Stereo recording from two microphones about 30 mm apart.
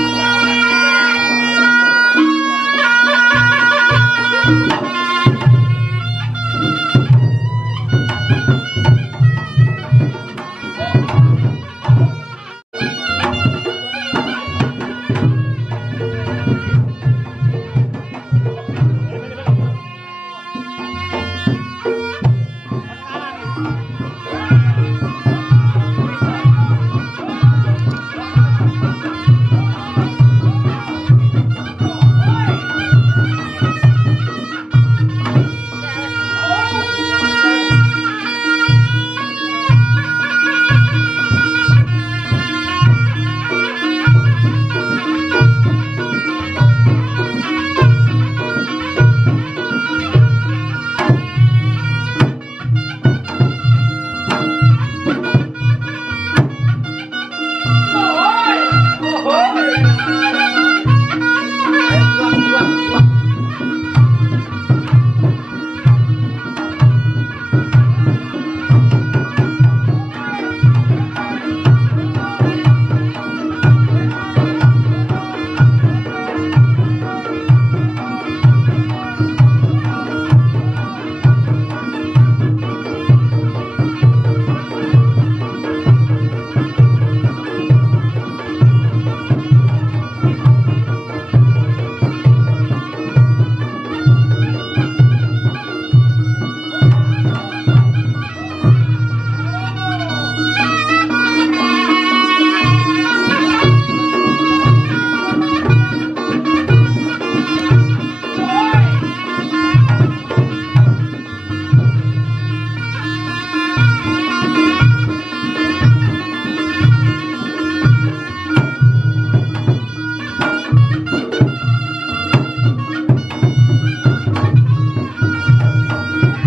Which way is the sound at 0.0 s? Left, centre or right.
Right.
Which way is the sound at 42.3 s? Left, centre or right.
Right.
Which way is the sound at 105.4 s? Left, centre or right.
Right.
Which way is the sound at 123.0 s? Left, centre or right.
Right.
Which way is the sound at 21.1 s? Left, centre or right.
Right.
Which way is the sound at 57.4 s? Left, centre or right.
Right.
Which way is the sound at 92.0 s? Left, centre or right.
Right.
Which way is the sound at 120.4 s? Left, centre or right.
Right.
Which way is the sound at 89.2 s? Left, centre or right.
Right.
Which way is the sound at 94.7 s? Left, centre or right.
Right.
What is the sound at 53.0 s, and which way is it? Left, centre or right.
Music, right.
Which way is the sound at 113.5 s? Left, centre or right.
Right.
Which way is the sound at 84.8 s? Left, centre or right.
Right.